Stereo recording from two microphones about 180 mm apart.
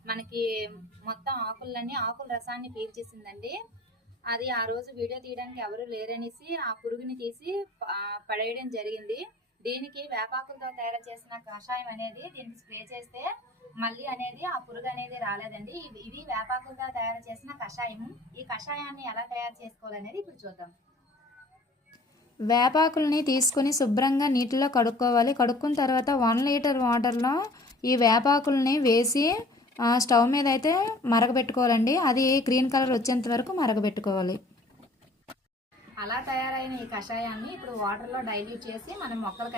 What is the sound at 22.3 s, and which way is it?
Speech, 20° left (ahead or behind).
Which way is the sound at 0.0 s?
55° right (ahead or behind).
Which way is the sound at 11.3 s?
20° right (ahead or behind).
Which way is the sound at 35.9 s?
20° right (ahead or behind).